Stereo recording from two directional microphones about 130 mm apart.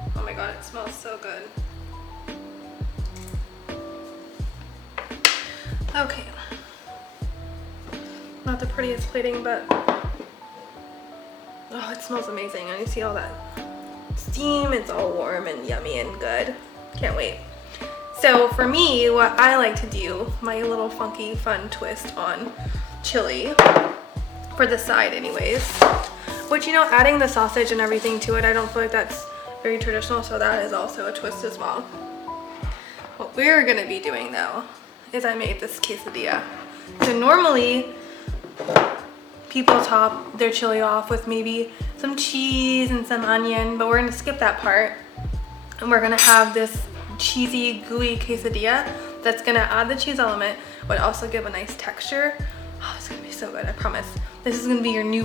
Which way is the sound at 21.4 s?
40° right (ahead or behind).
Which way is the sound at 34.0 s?
40° right (ahead or behind).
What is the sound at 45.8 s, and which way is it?
A woman's voice, 50° right (ahead or behind).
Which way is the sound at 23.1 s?
45° right (ahead or behind).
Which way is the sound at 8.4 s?
30° right (ahead or behind).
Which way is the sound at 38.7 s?
40° right (ahead or behind).